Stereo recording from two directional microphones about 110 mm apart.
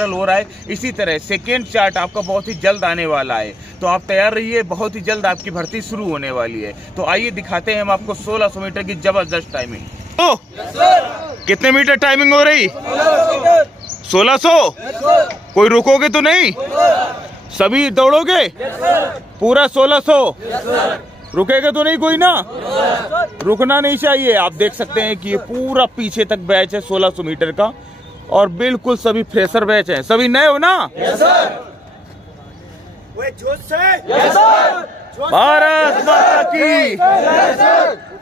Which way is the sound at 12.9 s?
20° right (ahead or behind).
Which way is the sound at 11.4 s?
5° right (ahead or behind).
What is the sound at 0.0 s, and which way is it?
Speech, 10° right (ahead or behind).